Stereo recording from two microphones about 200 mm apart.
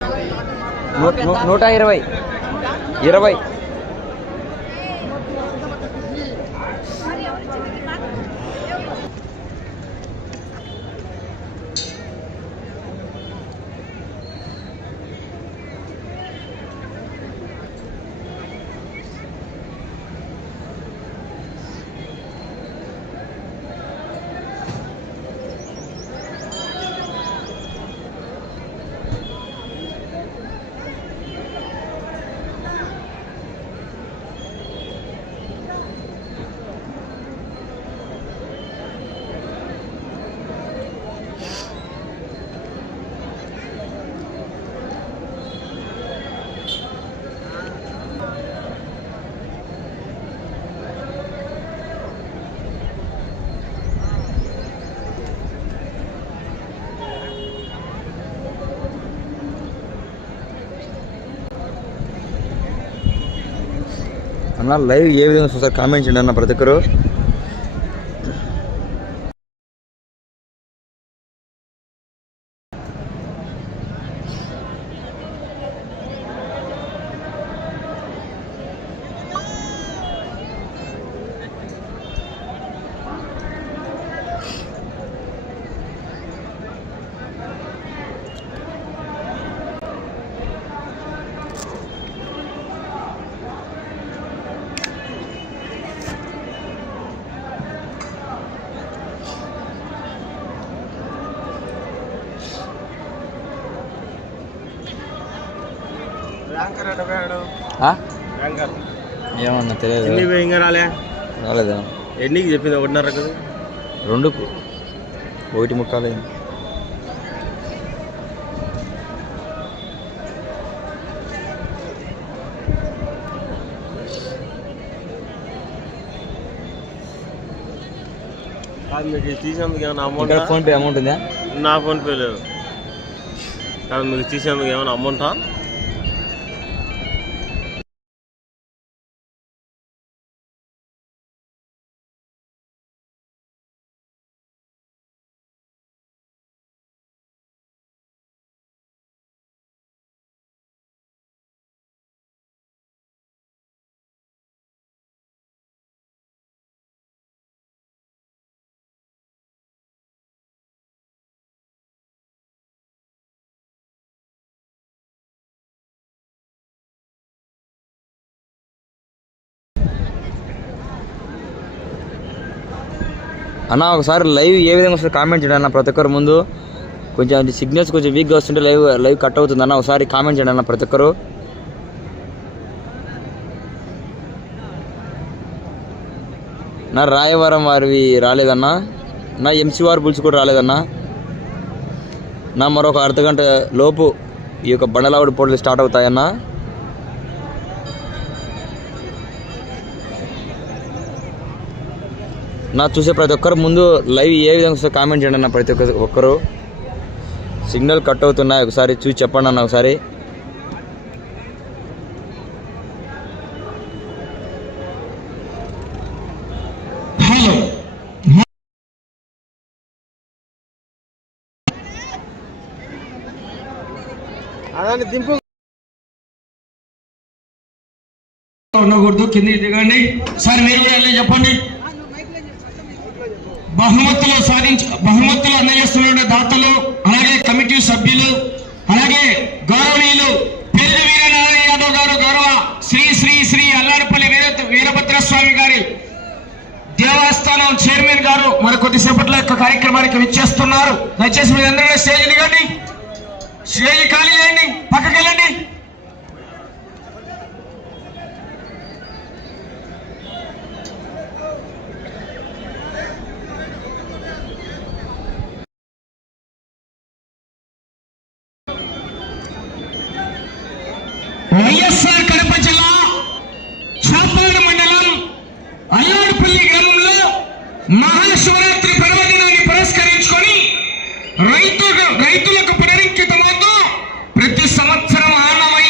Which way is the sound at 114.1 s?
25° left (ahead or behind).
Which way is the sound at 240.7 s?
45° right (ahead or behind).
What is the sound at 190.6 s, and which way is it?
A man's voice, 30° left (ahead or behind).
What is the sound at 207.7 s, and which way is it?
A man's voice, 25° left (ahead or behind).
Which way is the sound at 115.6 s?
20° left (ahead or behind).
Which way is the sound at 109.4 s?
35° left (ahead or behind).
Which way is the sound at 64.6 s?
20° left (ahead or behind).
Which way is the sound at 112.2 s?
60° left (ahead or behind).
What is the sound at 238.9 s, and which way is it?
A man's voice, 45° right (ahead or behind).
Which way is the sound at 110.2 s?
65° left (ahead or behind).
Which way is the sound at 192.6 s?
30° left (ahead or behind).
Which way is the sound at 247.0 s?
45° right (ahead or behind).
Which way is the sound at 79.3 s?
55° right (ahead or behind).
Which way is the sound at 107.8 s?
15° left (ahead or behind).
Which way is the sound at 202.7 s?
30° left (ahead or behind).